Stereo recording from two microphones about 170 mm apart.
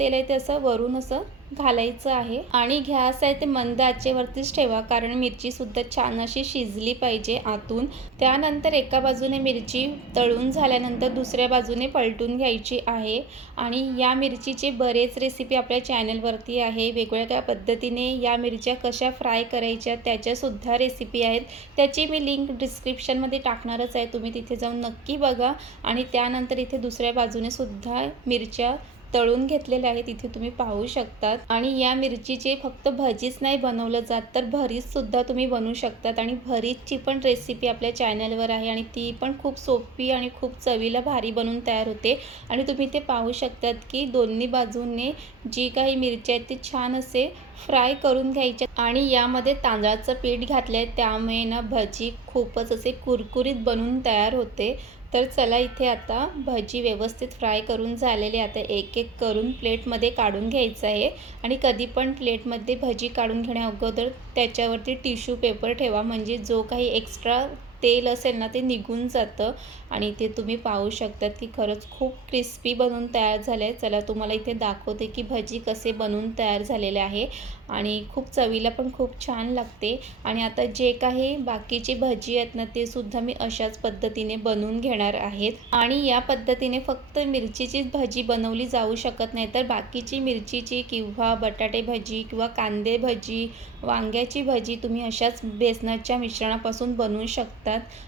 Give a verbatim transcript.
तेल आहे ते असं वरून असं घालायचं आहे आणि गॅस आहे ते मंद आचेवरतीच ठेवा, कारण मिरची सुद्धा छान अशी शिजली पाहिजे आतून। त्यानंतर एका बाजूने मिरची तळून झाल्यानंतर दुसऱ्या बाजूने पलटून घ्यायची आहे। आणि या मिरचीचे बरेच रेसिपी आपल्या चॅनलवरती आहे, वेगवेगळ्या पद्धतीने या मिरच्या कशा फ्राय करायच्या त्याच्या सुद्धा रेसिपी आहेत, त्याची मी लिंक डिस्क्रिप्शनमध्ये टाकणारच आहे, तुम्ही तिथे जाऊन नक्की बघा। आणि त्यानंतर इथे दुसऱ्या बाजूने सुद्धा मिरच्या तळून घेतलेले आहे, तिथे तुम्ही पाहू शकतात। आणि या मिरचीचे फक्त भजीच नाही बनवलं जात तर भरीत सुद्धा तुम्ही बनवू शकतात, आणि भरीतची पण रेसिपी आपल्या चॅनलवर आहे आणि ती पण खूप सोपी आणि खूप चवीला भारी बनवून तयार होते। आणि तुम्ही ते पाहू शकतात की दोन्ही बाजूंनी जी काही मिरच्या आहेत ते छान असे फ्राय करून घ्यायचे। आणि यामध्ये तांदळाचं पीठ घातले आहे, त्यामुळे ना भजी खूपच असे कुरकुरीत बनवून तयार होते। तर चला इथे आता भजी व्यवस्थित फ्राय करून झालेले, आता एक एक करून प्लेटमध्ये काढून घ्यायचं आहे। आणि कधी पण प्लेटमध्ये भजी काढून घेण्या अगोदर त्याच्यावरती टिश्यू पेपर ठेवा, म्हणजे जो काही एक्स्ट्रा तेल असेल ना ते निघून जातं। आणि इथे तुम्ही पाहू शकतात की खरंच खूप क्रिस्पी बनवून तयार झाले आहे। चला तुम्हाला इथे दाखवते की भजी कसे बनवून तयार झालेले आहे, आणि खूप चवीला पण खूप छान लागते। आणि आता जे काही बाकीची भजी आहेत ना ते सुद्धा मी अशाच पद्धतीने बनवून घेणार आहेत। आणि या पद्धतीने फक्त मिरचीचीच भजी बनवली जाऊ शकत नाही, तर बाकीची मिरचीची किंवा बटाटे भजी किंवा कांदे भजी, वांग्याची भजी तुम्ही अशाच बेसनाच्या मिश्रणापासून बनवू शकतात।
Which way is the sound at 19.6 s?
40° right (ahead or behind).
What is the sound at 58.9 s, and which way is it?
A woman's voice, 40° right (ahead or behind).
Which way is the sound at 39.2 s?
40° right (ahead or behind).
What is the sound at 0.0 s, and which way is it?
A woman's voice, 40° right (ahead or behind).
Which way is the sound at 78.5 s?
40° right (ahead or behind).